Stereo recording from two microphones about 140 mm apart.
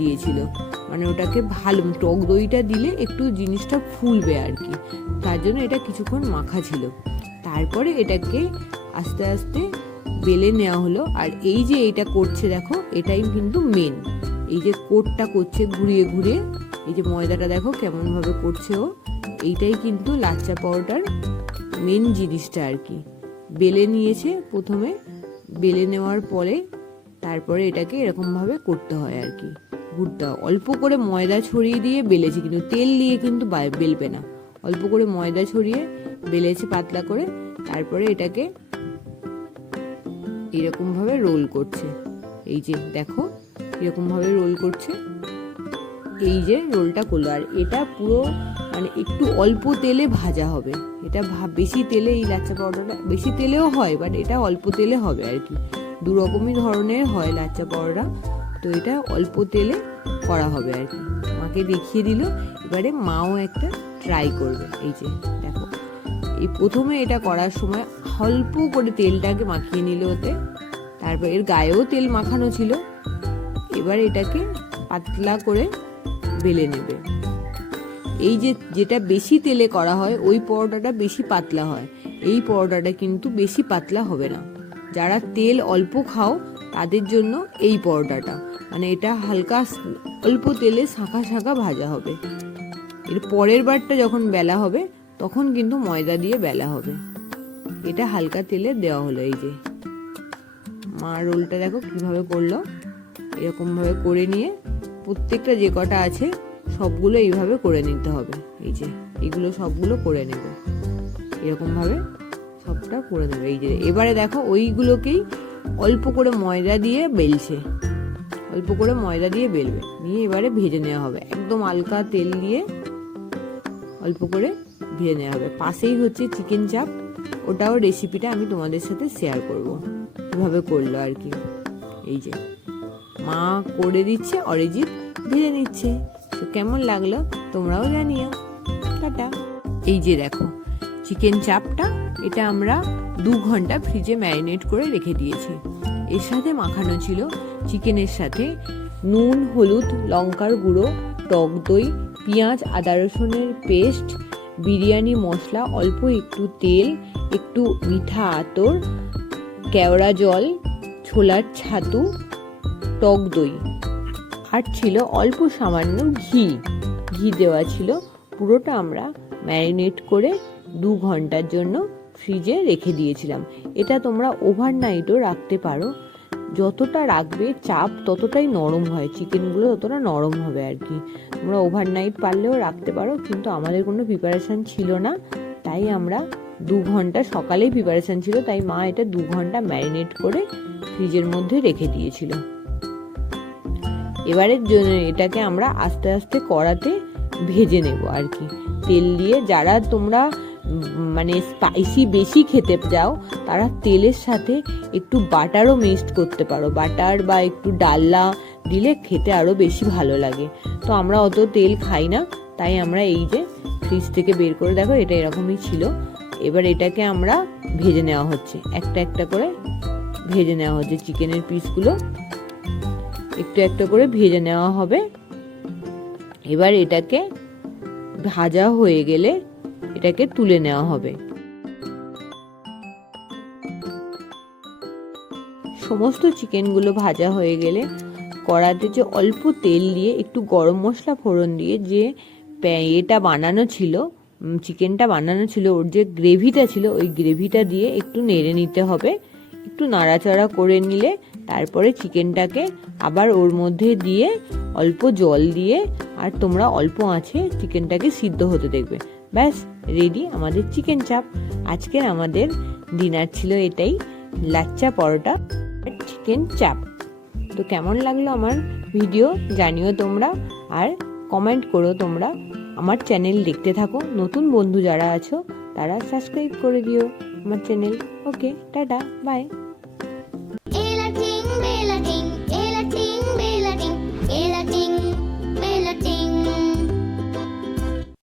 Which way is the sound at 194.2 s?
35° left (ahead or behind).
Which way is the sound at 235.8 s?
35° left (ahead or behind).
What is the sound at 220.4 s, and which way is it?
Music, 40° left (ahead or behind).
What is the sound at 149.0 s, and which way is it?
Speech, 25° left (ahead or behind).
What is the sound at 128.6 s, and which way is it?
Speech, 40° left (ahead or behind).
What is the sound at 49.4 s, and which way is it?
Speech, 45° left (ahead or behind).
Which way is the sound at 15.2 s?
50° left (ahead or behind).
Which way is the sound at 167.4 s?
30° left (ahead or behind).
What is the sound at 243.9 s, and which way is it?
Speech, 30° left (ahead or behind).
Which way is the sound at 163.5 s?
Centre (ahead or behind).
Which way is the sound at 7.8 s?
50° left (ahead or behind).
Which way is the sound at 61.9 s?
50° left (ahead or behind).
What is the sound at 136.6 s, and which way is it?
Speech, 40° left (ahead or behind).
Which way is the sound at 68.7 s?
45° left (ahead or behind).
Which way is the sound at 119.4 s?
45° left (ahead or behind).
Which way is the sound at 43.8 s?
50° left (ahead or behind).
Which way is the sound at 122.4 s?
40° left (ahead or behind).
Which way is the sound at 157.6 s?
Centre (ahead or behind).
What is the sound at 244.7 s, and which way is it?
Speech, 40° left (ahead or behind).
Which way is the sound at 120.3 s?
40° left (ahead or behind).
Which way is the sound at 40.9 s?
50° left (ahead or behind).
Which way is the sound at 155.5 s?
35° left (ahead or behind).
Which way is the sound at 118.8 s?
35° left (ahead or behind).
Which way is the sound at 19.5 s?
50° left (ahead or behind).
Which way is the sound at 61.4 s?
50° left (ahead or behind).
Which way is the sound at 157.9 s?
40° left (ahead or behind).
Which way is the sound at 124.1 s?
45° left (ahead or behind).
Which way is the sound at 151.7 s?
35° left (ahead or behind).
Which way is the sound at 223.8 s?
40° left (ahead or behind).